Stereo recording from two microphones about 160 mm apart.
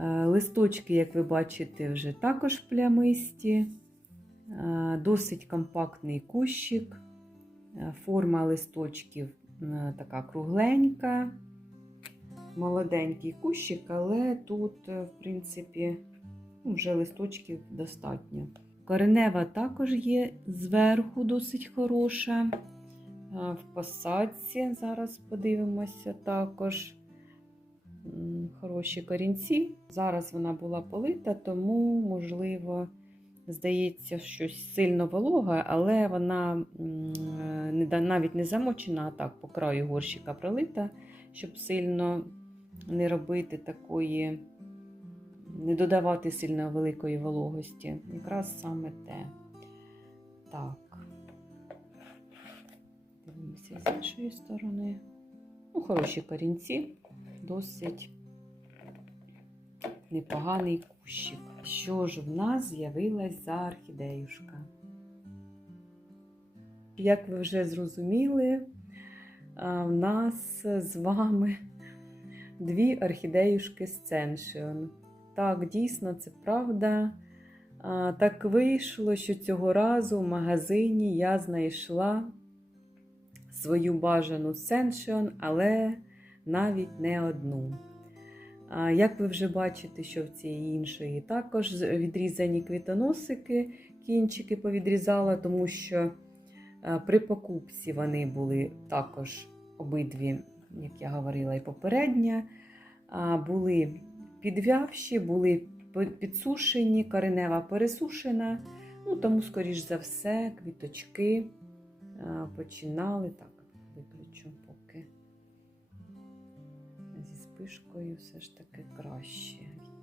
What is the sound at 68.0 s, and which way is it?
Speech, 15° right (ahead or behind).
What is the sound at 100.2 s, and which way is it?
Speech, 15° right (ahead or behind).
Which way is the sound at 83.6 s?
5° right (ahead or behind).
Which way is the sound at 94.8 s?
20° right (ahead or behind).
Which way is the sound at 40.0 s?
5° right (ahead or behind).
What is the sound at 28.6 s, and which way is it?
Speech, 15° right (ahead or behind).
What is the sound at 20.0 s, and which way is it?
Speech, 10° right (ahead or behind).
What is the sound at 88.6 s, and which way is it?
A woman's voice, 10° right (ahead or behind).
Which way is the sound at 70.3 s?
Centre (ahead or behind).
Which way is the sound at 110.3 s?
20° right (ahead or behind).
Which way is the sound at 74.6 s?
Centre (ahead or behind).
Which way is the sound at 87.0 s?
10° right (ahead or behind).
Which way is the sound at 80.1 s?
5° right (ahead or behind).